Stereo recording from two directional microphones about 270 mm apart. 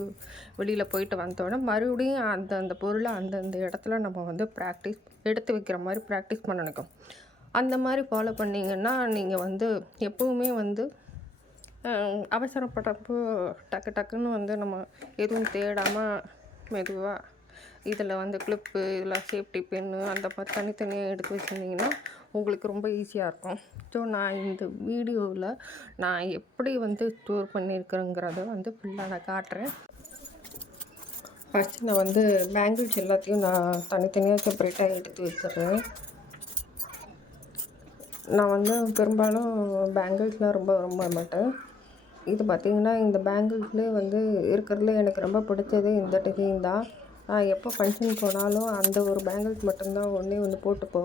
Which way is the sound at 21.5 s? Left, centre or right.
Right.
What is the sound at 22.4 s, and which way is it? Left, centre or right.
Speech, centre.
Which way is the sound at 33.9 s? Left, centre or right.
Centre.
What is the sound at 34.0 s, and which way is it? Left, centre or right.
Speech, centre.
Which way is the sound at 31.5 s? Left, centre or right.
Left.